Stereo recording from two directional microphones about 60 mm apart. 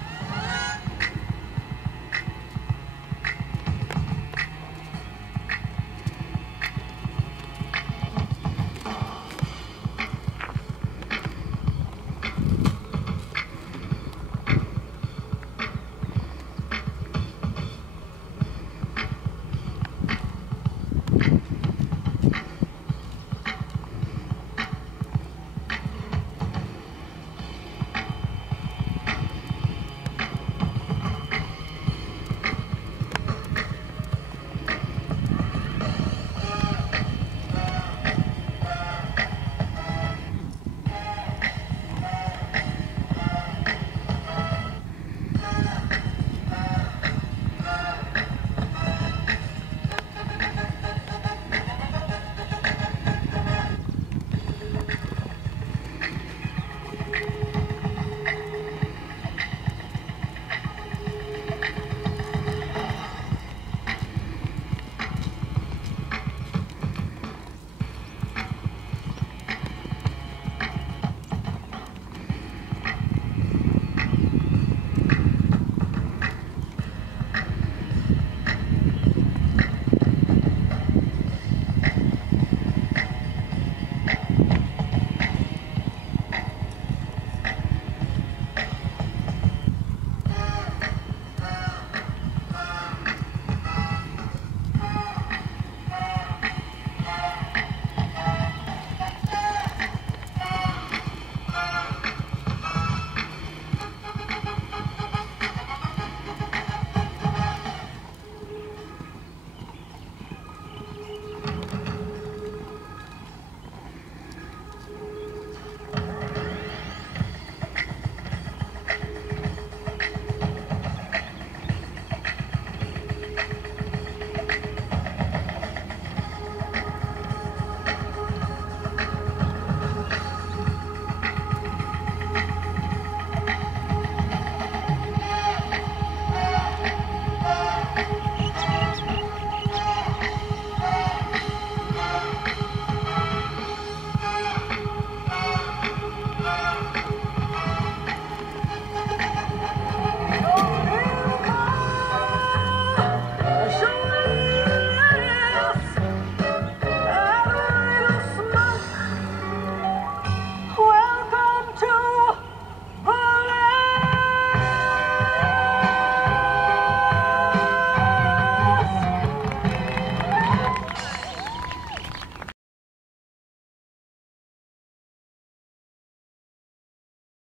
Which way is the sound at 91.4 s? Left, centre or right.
Right.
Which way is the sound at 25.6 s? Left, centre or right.
Centre.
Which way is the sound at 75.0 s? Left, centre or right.
Right.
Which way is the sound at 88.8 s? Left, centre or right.
Right.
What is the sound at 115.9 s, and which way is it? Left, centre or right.
Music, right.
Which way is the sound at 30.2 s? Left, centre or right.
Right.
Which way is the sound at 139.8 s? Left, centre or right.
Centre.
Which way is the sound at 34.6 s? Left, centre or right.
Right.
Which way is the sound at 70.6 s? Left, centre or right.
Centre.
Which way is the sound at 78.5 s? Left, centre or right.
Right.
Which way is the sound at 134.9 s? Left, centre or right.
Right.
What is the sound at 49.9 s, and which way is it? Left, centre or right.
Music, right.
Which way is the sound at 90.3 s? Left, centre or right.
Right.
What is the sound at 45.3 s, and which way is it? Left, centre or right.
Sheep, right.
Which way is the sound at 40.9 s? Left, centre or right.
Right.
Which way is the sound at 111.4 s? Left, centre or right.
Right.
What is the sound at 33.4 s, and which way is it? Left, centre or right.
Music, right.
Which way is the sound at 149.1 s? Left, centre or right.
Centre.